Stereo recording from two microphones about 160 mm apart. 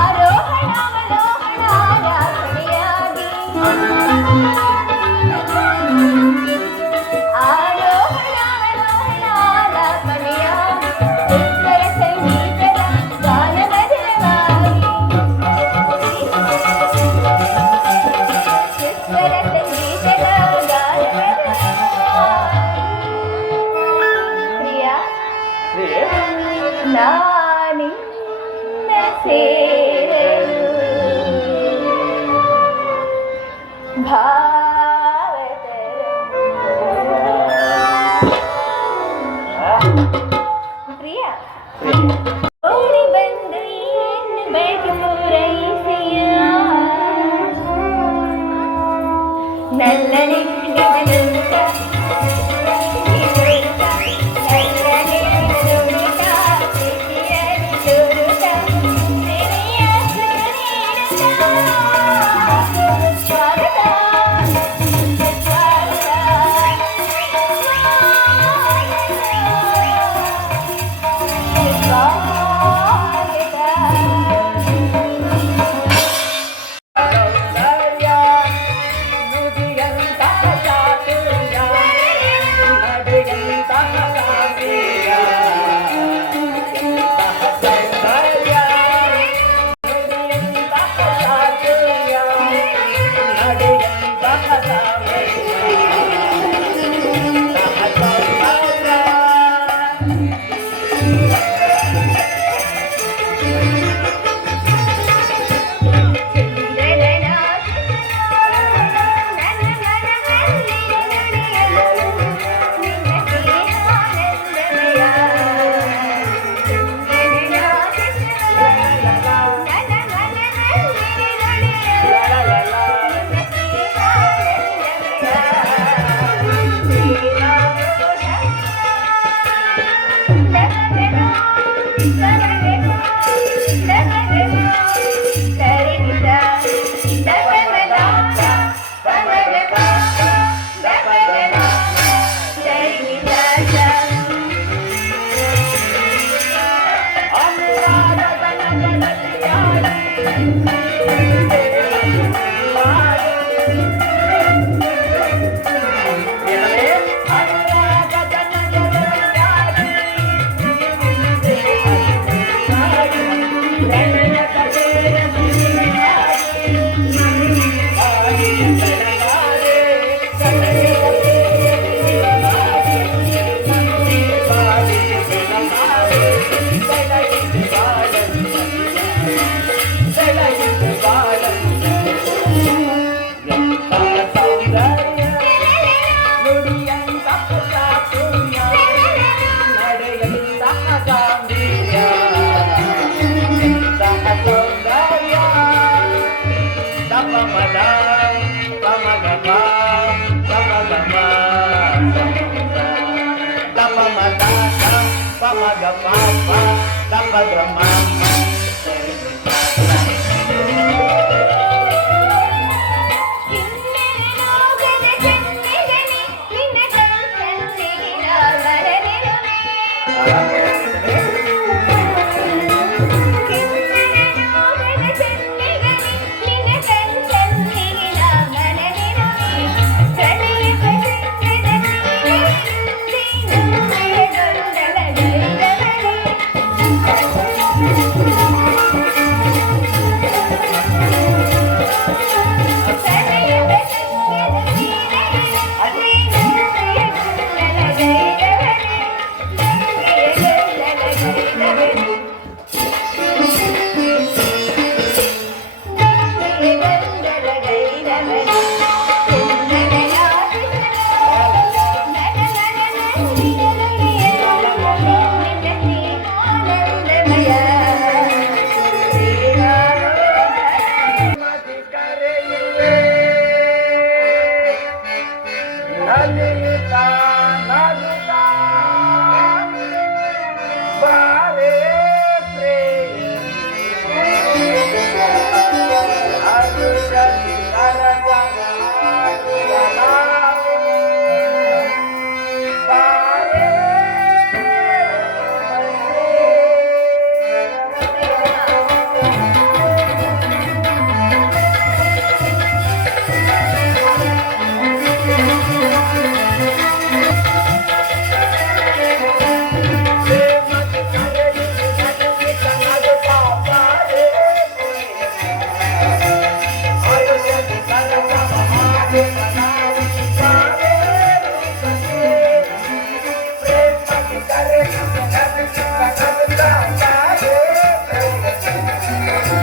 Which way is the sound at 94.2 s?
60° right (ahead or behind).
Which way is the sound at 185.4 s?
65° right (ahead or behind).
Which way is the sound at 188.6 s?
70° right (ahead or behind).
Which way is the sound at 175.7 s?
65° right (ahead or behind).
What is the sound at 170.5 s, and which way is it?
Music, 60° right (ahead or behind).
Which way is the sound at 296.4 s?
60° right (ahead or behind).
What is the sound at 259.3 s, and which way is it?
Music, 45° right (ahead or behind).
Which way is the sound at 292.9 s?
60° right (ahead or behind).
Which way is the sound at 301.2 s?
60° right (ahead or behind).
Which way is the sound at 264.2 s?
45° right (ahead or behind).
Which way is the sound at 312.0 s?
60° right (ahead or behind).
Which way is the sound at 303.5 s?
65° right (ahead or behind).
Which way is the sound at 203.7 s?
60° right (ahead or behind).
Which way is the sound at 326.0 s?
70° right (ahead or behind).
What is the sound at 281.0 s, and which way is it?
Music, 65° right (ahead or behind).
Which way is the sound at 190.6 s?
70° right (ahead or behind).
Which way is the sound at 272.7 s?
80° right.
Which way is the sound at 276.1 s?
65° right (ahead or behind).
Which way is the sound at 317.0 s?
55° right (ahead or behind).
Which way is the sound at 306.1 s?
65° right (ahead or behind).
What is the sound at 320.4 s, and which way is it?
Music, 60° right (ahead or behind).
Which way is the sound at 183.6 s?
60° right (ahead or behind).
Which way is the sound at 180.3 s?
60° right (ahead or behind).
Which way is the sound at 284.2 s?
60° right (ahead or behind).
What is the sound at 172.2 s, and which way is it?
Music, 60° right (ahead or behind).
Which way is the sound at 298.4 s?
60° right (ahead or behind).